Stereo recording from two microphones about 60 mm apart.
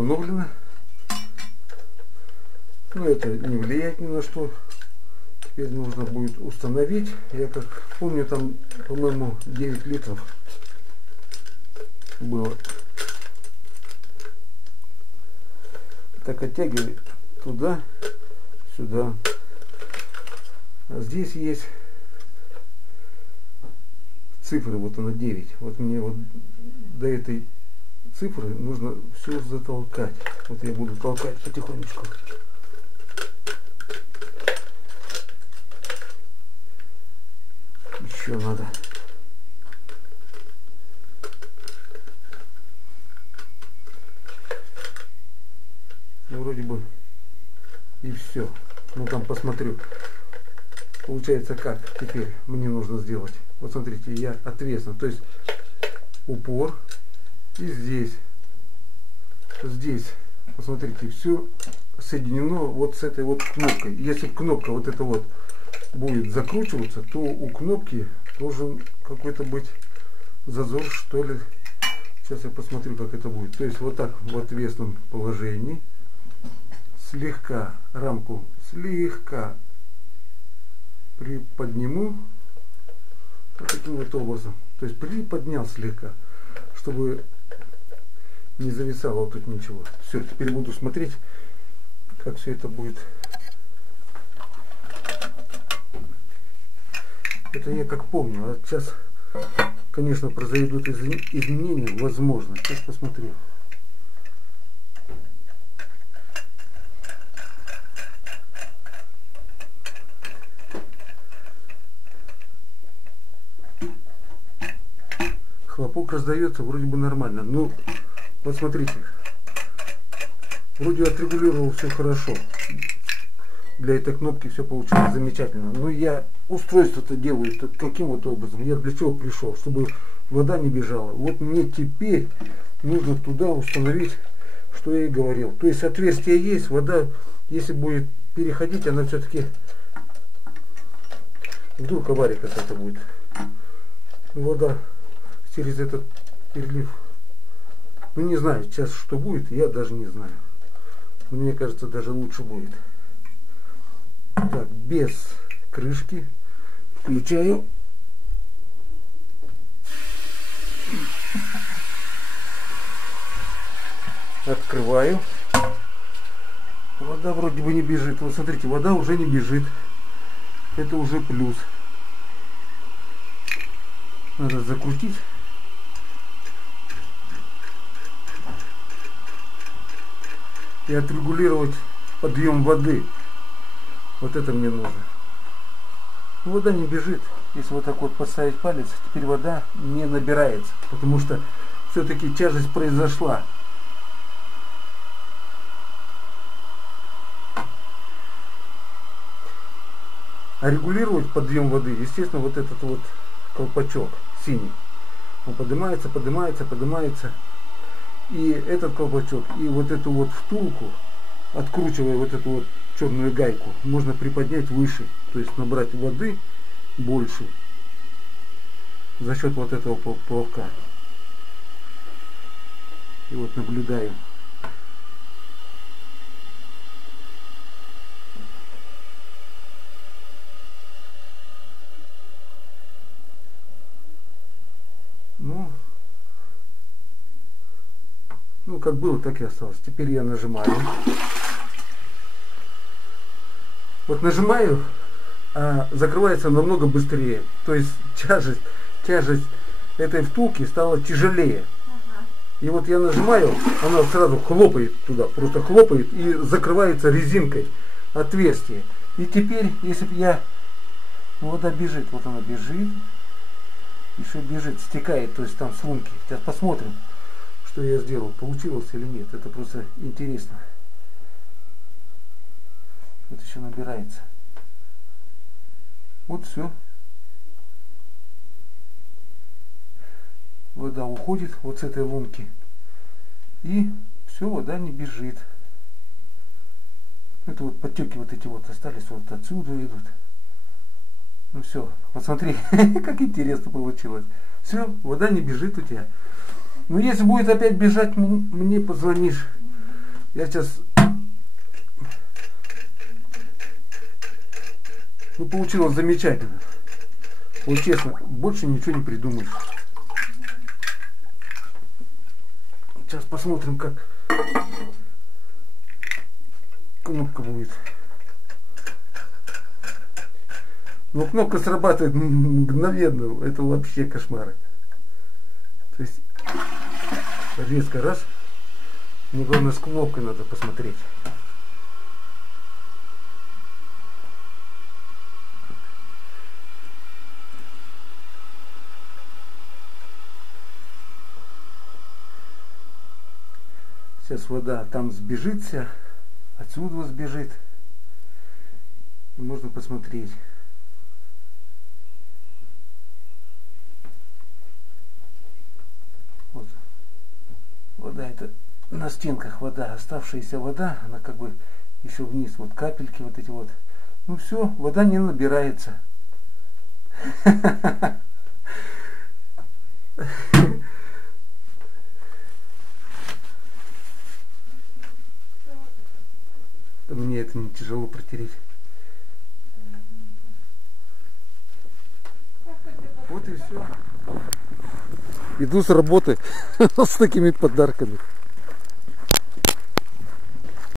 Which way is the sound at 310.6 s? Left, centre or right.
Centre.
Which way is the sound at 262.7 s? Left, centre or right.
Centre.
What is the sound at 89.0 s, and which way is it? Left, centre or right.
Speech, centre.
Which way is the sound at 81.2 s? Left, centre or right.
Centre.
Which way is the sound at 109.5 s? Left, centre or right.
Centre.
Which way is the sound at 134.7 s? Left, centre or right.
Centre.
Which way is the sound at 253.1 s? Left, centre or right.
Centre.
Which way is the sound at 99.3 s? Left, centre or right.
Centre.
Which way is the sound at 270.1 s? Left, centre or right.
Centre.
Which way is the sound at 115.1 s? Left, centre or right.
Centre.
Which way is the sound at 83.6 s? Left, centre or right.
Centre.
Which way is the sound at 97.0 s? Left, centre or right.
Centre.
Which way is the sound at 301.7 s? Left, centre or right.
Centre.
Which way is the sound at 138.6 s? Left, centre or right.
Centre.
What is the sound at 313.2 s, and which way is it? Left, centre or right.
Dishes, centre.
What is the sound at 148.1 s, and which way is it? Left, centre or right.
Speech, centre.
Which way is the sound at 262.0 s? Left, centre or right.
Centre.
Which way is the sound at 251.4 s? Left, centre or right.
Centre.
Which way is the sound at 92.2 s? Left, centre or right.
Centre.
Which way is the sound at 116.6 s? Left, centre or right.
Centre.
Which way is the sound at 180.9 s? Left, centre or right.
Centre.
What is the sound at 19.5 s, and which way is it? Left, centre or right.
Typewriter, centre.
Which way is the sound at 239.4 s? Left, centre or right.
Centre.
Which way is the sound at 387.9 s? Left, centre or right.
Centre.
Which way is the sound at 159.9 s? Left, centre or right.
Centre.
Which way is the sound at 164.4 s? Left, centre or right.
Centre.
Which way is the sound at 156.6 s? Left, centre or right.
Centre.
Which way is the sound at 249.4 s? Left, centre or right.
Centre.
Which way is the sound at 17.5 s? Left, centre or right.
Centre.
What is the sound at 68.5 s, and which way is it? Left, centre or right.
Speech, centre.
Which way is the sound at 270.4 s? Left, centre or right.
Centre.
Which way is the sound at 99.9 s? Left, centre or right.
Centre.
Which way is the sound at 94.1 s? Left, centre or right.
Centre.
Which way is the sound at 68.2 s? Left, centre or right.
Centre.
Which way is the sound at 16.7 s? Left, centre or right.
Centre.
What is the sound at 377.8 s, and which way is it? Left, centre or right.
Speech, centre.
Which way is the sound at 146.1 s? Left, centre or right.
Centre.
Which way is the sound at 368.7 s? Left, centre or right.
Centre.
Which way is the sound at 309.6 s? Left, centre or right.
Centre.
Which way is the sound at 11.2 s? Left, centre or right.
Centre.